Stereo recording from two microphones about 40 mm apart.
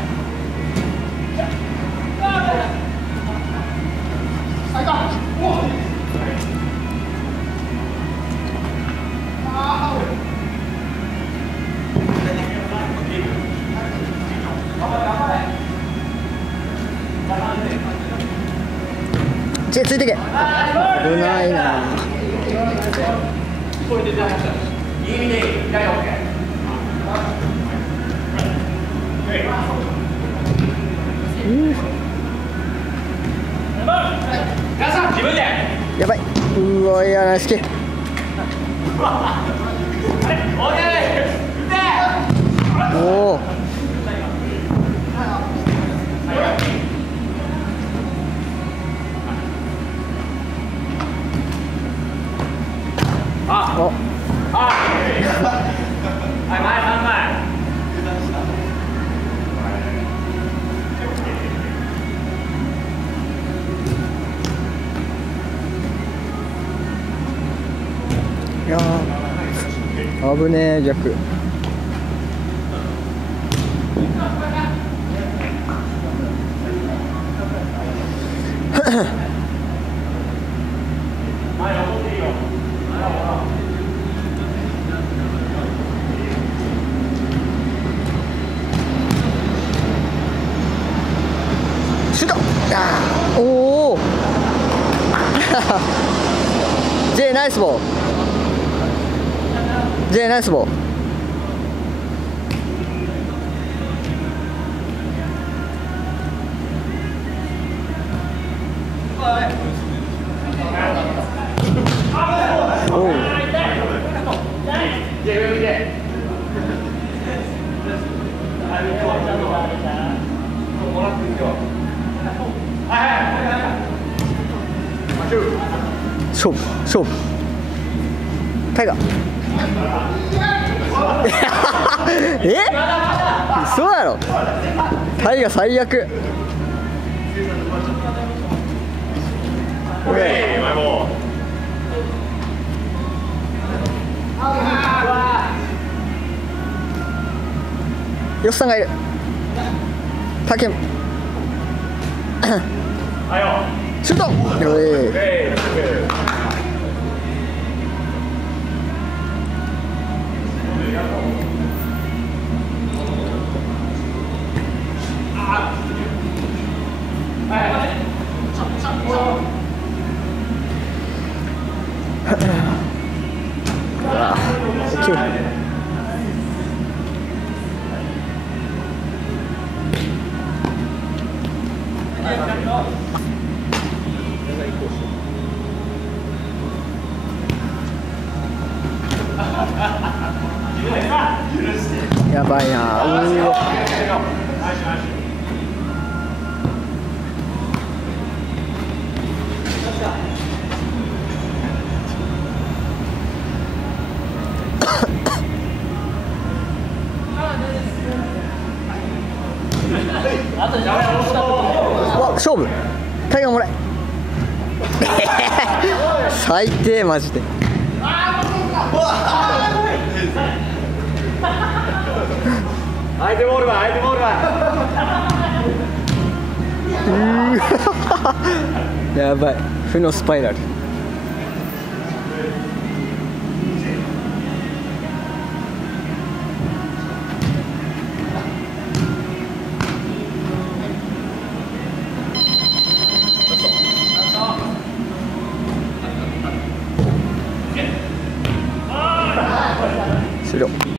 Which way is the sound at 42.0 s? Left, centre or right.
Centre.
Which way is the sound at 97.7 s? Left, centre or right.
Centre.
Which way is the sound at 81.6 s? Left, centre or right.
Centre.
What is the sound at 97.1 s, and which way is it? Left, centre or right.
Vehicle, left.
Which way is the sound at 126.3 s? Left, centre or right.
Left.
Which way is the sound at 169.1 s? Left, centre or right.
Centre.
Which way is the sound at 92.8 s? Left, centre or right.
Centre.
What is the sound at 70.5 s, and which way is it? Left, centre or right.
Speech, left.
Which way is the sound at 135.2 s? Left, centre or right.
Left.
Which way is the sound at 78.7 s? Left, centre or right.
Left.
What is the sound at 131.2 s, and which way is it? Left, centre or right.
Speech, left.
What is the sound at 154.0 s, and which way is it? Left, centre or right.
Speech, left.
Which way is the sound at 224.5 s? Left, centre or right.
Centre.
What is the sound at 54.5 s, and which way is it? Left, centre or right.
Slam, left.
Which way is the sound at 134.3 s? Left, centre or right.
Centre.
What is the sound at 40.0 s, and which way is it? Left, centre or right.
Music, centre.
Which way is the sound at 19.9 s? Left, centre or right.
Left.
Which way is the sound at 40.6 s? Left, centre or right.
Centre.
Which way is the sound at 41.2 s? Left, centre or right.
Centre.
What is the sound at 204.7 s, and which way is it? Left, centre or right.
Cough, left.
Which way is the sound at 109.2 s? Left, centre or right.
Centre.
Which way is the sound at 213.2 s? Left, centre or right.
Left.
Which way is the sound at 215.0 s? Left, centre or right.
Left.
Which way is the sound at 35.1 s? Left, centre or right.
Centre.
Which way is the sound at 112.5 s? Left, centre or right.
Centre.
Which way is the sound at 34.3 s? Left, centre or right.
Centre.